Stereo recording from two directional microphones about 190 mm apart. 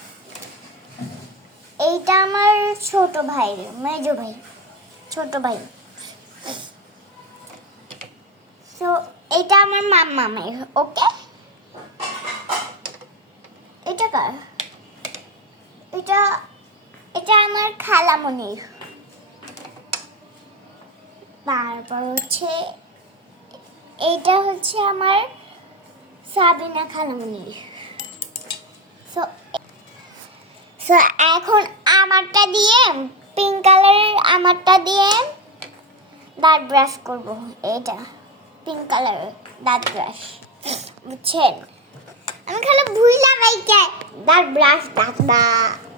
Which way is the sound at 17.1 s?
25° right (ahead or behind).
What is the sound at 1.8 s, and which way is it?
Child singing, 15° right (ahead or behind).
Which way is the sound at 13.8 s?
20° right (ahead or behind).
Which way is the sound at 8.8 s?
15° right (ahead or behind).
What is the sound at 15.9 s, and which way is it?
A child's voice, 15° right (ahead or behind).